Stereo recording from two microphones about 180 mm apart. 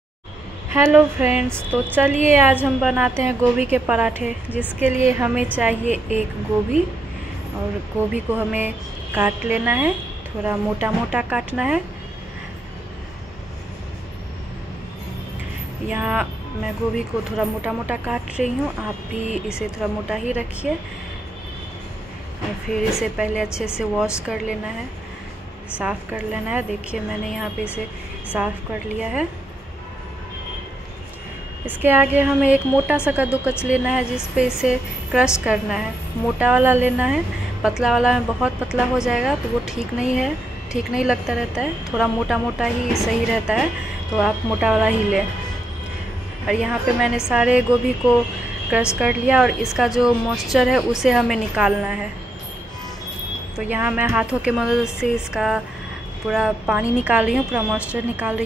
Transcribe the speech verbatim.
Hello friends, तो चलिए आज हम बनाते हैं गोभी के पराठे। जिसके लिए हमें चाहिए एक गोभी, और गोभी को हमें काट लेना है, थोड़ा मोटा मोटा काटना है। यहाँ मैं गोभी को थोड़ा मोटा मोटा काट रही हूँ, आप भी इसे थोड़ा मोटा ही रखिए। और फिर इसे पहले अच्छे से वॉश कर लेना है, साफ़ कर लेना है। देखिए मैंने यहाँ पे इसे साफ़ कर लिया है। इसके आगे हमें एक मोटा सा कद्दूकस लेना है, जिस पे इसे क्रश करना है। मोटा वाला लेना है, पतला वाला में बहुत पतला हो जाएगा तो वो ठीक नहीं है, ठीक नहीं लगता रहता है। थोड़ा मोटा मोटा ही सही रहता है, तो आप मोटा वाला ही लें। और यहाँ पे मैंने सारे गोभी को क्रश कर लिया, और इसका जो मॉइस्चर है उसे हमें निकालना है। तो यहाँ मैं हाथों के मदद से इसका पूरा पानी निकाल रही हूँ, पूरा मॉइस्चर निकाल रही हूँ।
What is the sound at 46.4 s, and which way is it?
A woman's voice, 5° right (ahead or behind).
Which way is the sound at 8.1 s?
10° right (ahead or behind).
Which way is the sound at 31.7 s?
10° right (ahead or behind).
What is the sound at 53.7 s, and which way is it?
A woman's voice, 10° right (ahead or behind).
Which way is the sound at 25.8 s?
10° right (ahead or behind).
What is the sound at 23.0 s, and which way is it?
A woman's voice, 5° right (ahead or behind).